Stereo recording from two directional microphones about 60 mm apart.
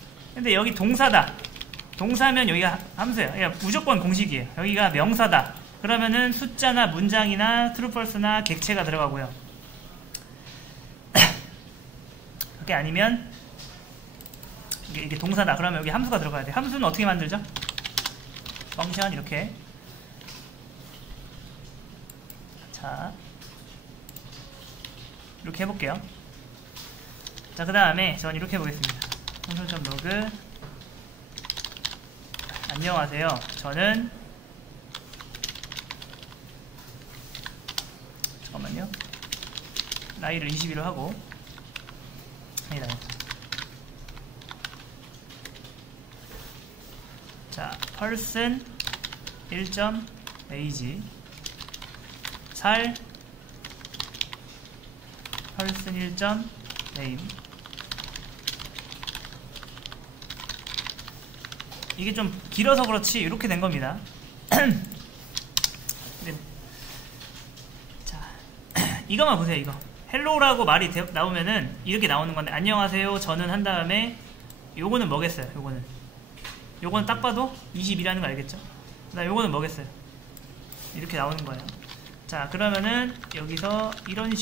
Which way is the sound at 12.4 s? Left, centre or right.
Left.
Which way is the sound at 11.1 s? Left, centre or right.
Left.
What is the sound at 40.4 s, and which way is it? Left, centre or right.
Speech, centre.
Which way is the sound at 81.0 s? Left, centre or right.
Centre.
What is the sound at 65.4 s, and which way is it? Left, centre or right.
Typing, centre.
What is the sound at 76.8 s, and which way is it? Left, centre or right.
A man's voice, centre.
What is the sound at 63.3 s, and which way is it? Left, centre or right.
A man's voice, centre.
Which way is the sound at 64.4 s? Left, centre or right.
Centre.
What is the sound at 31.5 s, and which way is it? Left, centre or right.
Typing, centre.